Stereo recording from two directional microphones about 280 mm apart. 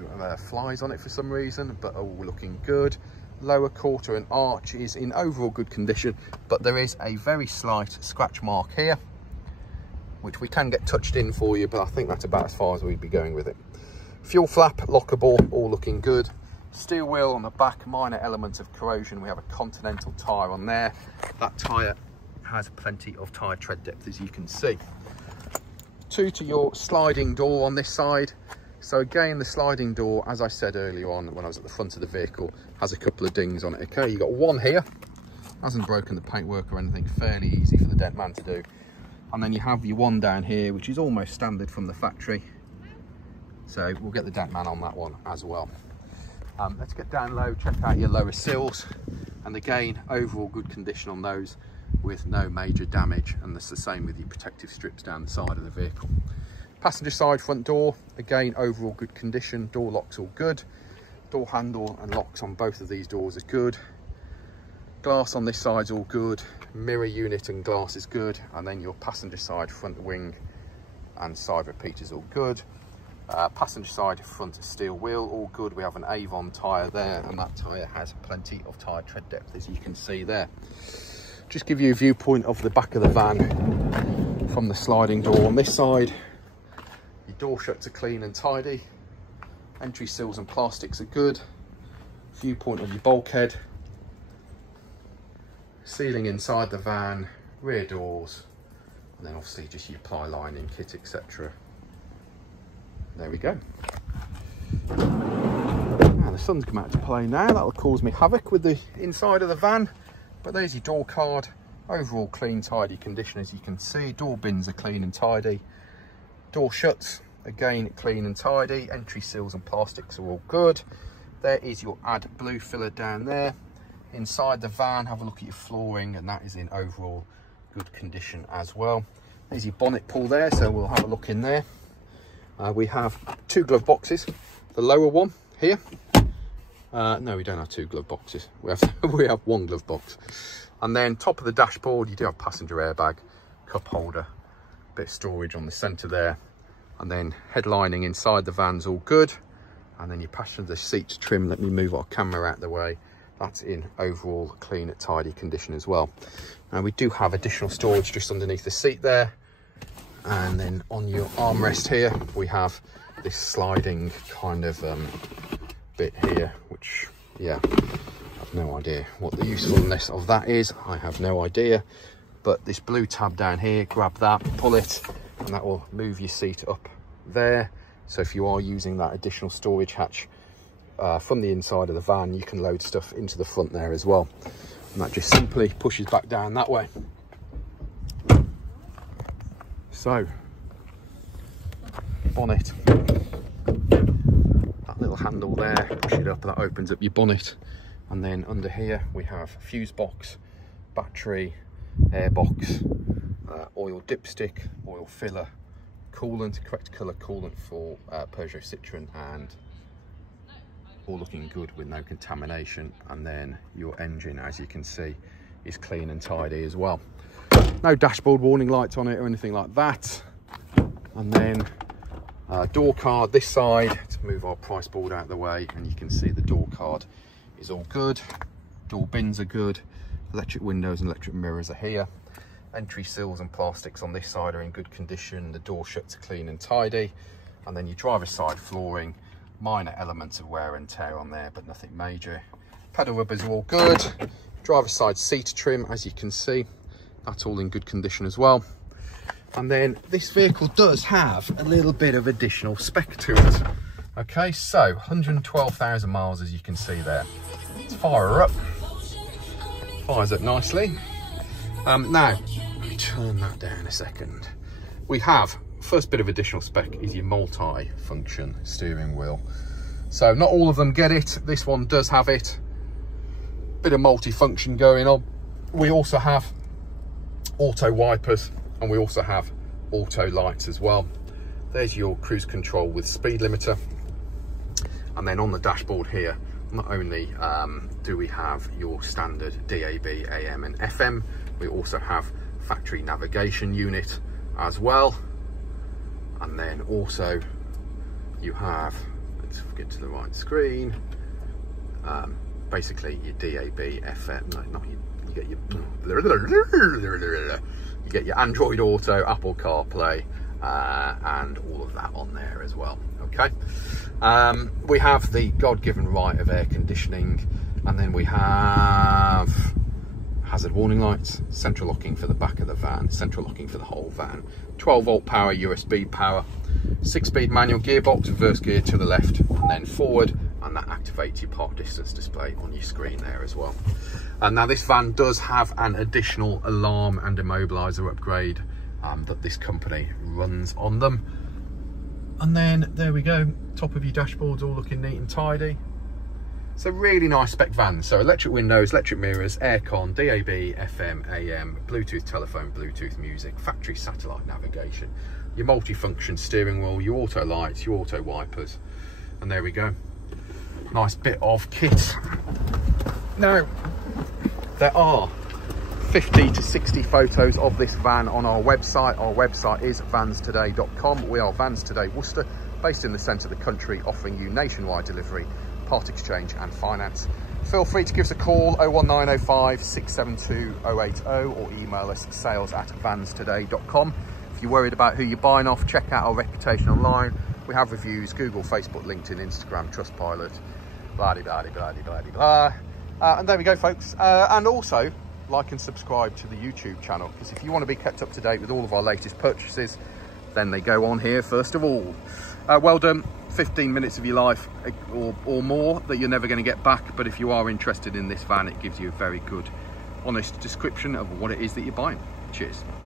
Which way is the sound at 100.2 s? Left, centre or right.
Centre.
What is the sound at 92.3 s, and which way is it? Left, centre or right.
Speech, left.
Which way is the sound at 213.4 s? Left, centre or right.
Centre.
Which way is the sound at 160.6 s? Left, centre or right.
Centre.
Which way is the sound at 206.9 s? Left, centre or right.
Centre.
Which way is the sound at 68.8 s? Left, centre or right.
Centre.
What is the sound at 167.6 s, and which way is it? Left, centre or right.
Speech, centre.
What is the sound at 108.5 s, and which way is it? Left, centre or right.
Speech, centre.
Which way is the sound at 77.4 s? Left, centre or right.
Centre.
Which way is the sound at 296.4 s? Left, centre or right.
Centre.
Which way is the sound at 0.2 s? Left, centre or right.
Centre.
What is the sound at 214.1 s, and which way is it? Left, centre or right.
Speech, right.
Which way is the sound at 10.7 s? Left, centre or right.
Centre.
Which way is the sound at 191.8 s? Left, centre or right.
Centre.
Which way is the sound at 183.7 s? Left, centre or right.
Centre.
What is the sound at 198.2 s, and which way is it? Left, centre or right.
Speech, centre.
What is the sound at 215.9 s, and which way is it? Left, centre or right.
Speech, centre.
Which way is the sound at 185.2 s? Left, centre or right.
Centre.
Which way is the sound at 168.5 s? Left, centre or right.
Centre.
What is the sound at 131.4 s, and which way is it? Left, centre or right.
Speech, centre.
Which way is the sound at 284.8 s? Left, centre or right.
Centre.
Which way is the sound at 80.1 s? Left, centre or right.
Centre.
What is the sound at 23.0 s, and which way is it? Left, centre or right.
Speech, centre.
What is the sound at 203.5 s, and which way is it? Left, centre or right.
Speech, centre.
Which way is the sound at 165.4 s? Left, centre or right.
Centre.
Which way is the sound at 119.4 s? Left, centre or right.
Centre.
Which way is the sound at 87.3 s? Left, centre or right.
Centre.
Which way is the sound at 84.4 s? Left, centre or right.
Centre.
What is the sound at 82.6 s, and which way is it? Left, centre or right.
Speech, centre.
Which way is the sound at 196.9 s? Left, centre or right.
Centre.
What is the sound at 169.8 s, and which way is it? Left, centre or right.
Speech, centre.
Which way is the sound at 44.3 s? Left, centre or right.
Centre.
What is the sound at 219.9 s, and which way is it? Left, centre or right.
Door, centre.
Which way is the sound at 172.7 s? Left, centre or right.
Centre.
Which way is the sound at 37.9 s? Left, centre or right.
Centre.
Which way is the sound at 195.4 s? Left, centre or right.
Right.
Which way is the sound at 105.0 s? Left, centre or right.
Centre.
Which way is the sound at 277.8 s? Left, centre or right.
Centre.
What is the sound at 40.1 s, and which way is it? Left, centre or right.
Speech, centre.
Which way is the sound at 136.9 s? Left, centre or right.
Centre.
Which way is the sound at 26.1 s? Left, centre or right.
Centre.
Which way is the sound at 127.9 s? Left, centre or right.
Centre.